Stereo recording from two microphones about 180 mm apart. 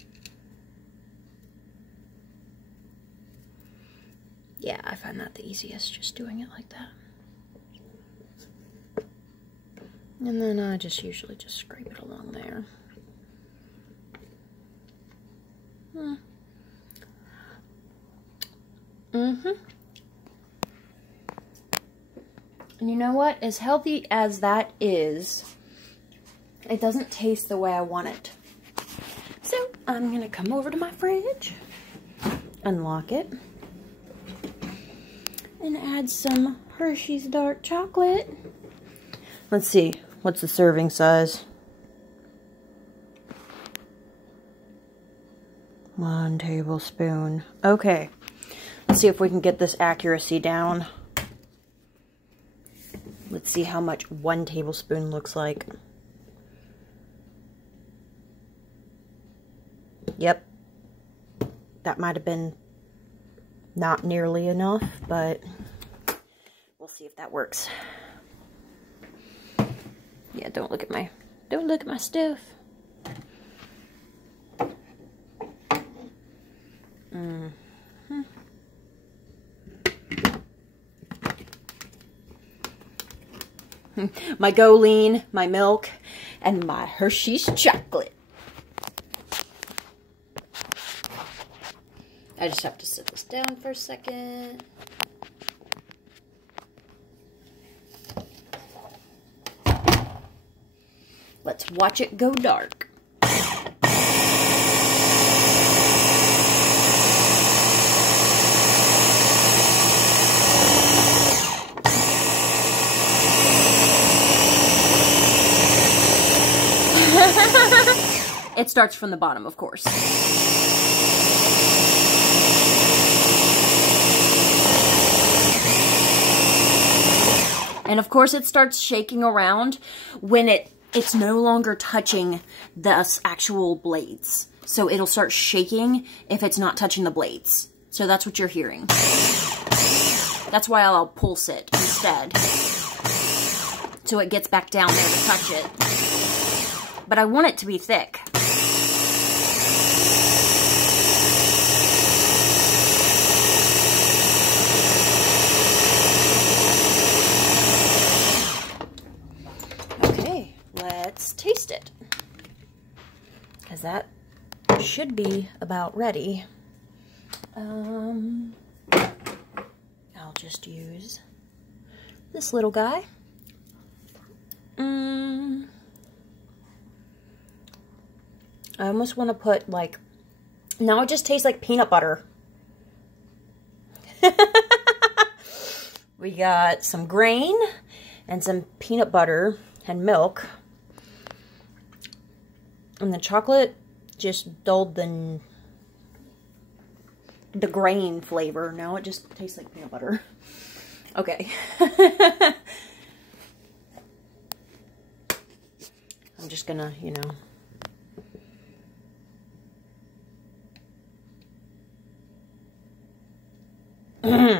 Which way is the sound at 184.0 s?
20° left (ahead or behind).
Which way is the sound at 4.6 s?
5° left (ahead or behind).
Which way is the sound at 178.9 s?
5° left (ahead or behind).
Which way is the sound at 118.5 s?
20° left (ahead or behind).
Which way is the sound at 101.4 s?
50° left (ahead or behind).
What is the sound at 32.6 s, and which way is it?
Speech, 5° left (ahead or behind).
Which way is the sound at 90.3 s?
15° right (ahead or behind).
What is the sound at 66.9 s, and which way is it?
Speech, 5° right (ahead or behind).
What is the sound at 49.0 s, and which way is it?
Speech, 5° right (ahead or behind).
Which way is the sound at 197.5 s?
10° right (ahead or behind).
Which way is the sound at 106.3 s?
30° right (ahead or behind).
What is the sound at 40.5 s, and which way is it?
A woman's voice, 20° left (ahead or behind).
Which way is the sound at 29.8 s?
Centre (ahead or behind).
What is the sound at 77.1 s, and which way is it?
Speech, 10° left (ahead or behind).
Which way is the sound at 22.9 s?
Centre (ahead or behind).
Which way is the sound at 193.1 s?
25° left (ahead or behind).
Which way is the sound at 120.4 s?
5° left (ahead or behind).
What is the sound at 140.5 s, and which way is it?
Speech, 20° left (ahead or behind).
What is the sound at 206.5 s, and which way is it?
A woman's voice, centre (ahead or behind).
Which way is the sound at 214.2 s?
35° left (ahead or behind).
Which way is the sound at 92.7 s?
50° left (ahead or behind).